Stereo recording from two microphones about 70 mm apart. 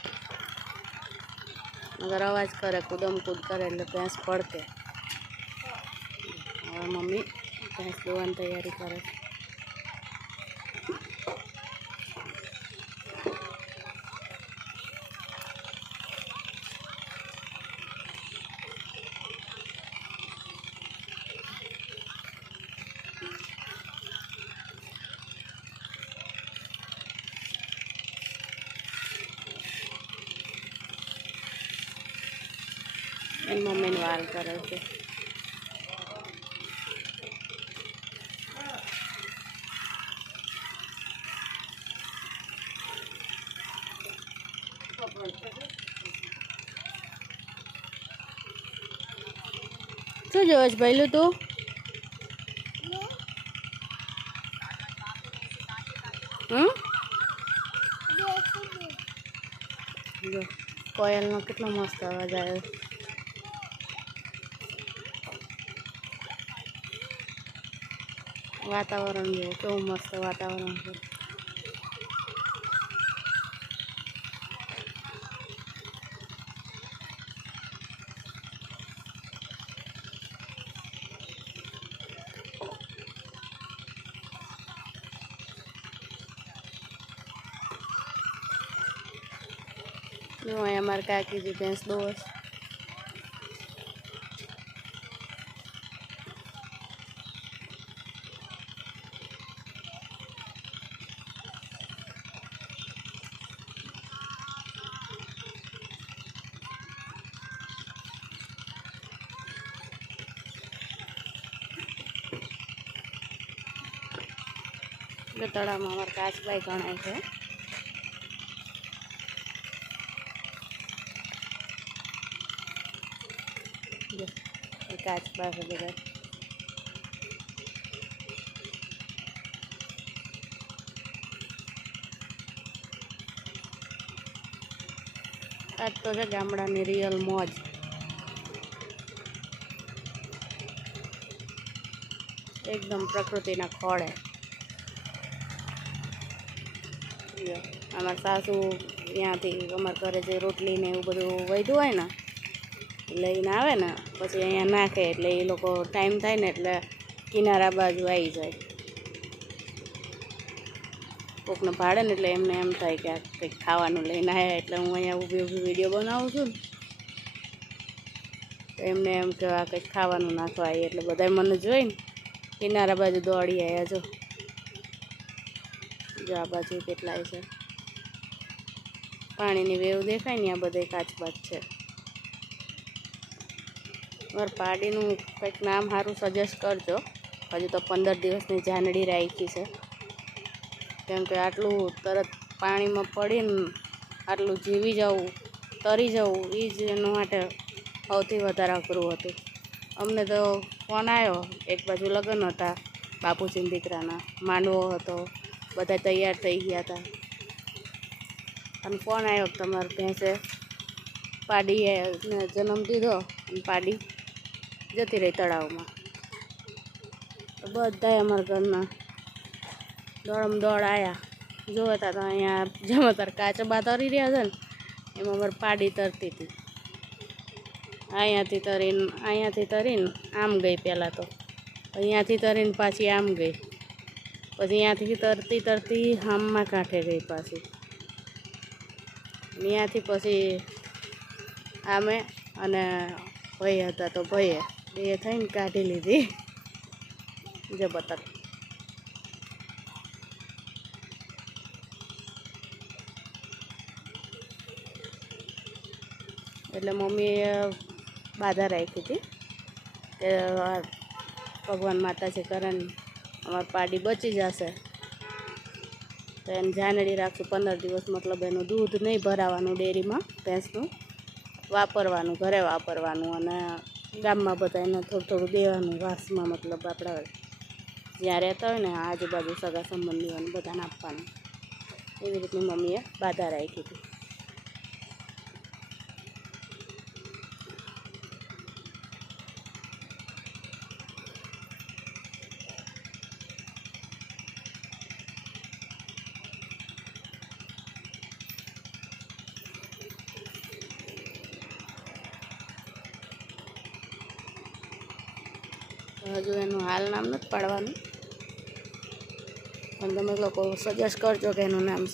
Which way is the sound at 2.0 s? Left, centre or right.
Centre.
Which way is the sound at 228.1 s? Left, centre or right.
Centre.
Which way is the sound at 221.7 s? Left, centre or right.
Centre.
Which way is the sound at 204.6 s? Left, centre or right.
Centre.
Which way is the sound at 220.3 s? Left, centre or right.
Right.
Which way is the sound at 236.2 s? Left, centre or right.
Centre.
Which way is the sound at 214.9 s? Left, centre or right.
Right.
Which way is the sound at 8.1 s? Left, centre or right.
Right.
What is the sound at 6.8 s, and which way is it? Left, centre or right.
Speech, centre.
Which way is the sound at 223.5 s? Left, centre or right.
Centre.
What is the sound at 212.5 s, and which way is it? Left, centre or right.
Speech, right.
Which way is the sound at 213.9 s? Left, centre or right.
Centre.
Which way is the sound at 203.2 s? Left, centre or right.
Centre.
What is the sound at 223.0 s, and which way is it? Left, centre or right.
Speech, centre.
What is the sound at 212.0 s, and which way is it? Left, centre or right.
Speech, right.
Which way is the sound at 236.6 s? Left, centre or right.
Right.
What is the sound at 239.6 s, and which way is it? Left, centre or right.
Speech, centre.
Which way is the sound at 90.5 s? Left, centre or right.
Centre.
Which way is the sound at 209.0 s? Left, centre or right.
Centre.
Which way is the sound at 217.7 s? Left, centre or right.
Right.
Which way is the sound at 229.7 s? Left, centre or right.
Centre.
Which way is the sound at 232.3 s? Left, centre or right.
Centre.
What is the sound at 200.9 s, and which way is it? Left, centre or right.
Speech, right.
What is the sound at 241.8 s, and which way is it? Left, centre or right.
Speech, centre.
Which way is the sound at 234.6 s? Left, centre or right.
Centre.